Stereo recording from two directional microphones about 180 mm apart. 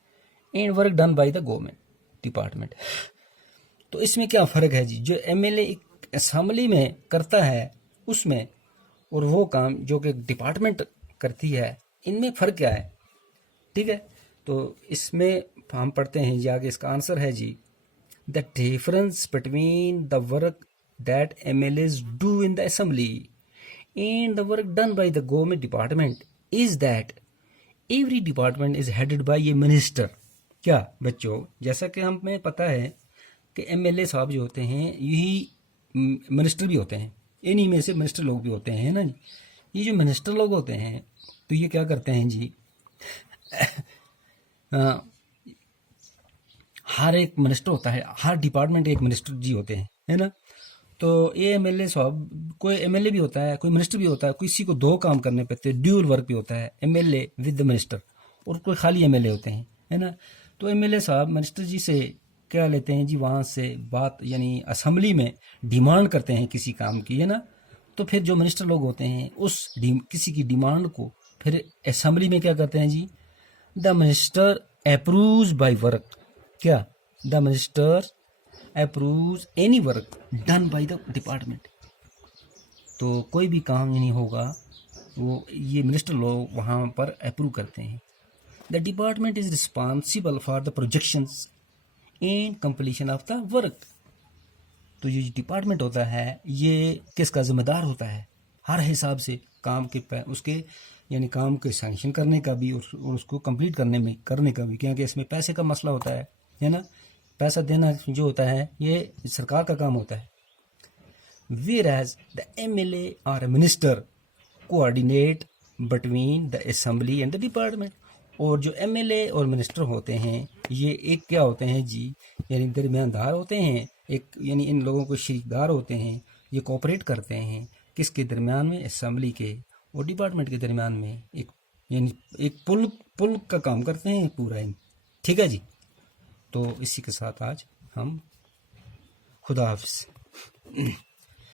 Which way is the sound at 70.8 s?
45° right (ahead or behind).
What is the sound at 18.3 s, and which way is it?
Speech, 50° right (ahead or behind).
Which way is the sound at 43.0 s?
40° right (ahead or behind).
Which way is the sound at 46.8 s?
40° right (ahead or behind).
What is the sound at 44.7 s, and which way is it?
Speech, 40° right (ahead or behind).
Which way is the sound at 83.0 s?
45° right (ahead or behind).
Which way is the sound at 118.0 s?
40° right (ahead or behind).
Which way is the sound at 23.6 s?
45° right (ahead or behind).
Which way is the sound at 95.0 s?
40° right (ahead or behind).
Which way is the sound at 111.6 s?
45° right (ahead or behind).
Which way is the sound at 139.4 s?
40° right (ahead or behind).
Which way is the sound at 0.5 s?
30° right (ahead or behind).